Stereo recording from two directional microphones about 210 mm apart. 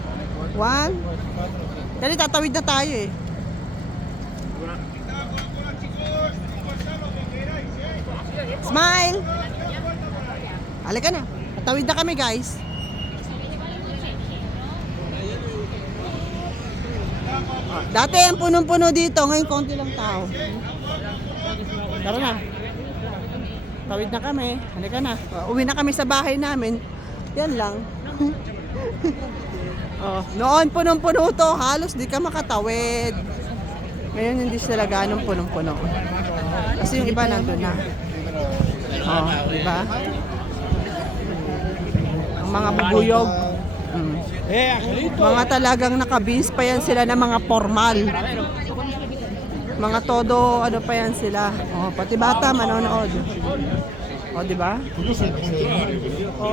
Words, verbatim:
One. Dali, tatawid na tayo eh. Smile! Halika na. Tatawid na kami, guys. Dati ang punong-puno dito, ngayon konti lang tao. Tara na. Tawid na kami. Halika na. Uwi na kami sa bahay namin. Yan lang. Oh, noon punong-puno to, halos di ka makatawid. Ngayon hindi sila ganong punong-puno. Kasi yung iba nandun na. Oh, diba? Ang mga bubuyog. Mm. Mga talagang nakabins pa yan sila na mga formal. Mga todo, ano pa yan sila. Oh, pati bata manonood. Oh, diba? Oh.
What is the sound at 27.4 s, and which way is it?
Speech, 10° left (ahead or behind).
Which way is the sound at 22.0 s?
5° right (ahead or behind).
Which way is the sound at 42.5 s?
5° right (ahead or behind).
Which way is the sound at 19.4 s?
30° right (ahead or behind).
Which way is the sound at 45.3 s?
Centre (ahead or behind).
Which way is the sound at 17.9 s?
5° right (ahead or behind).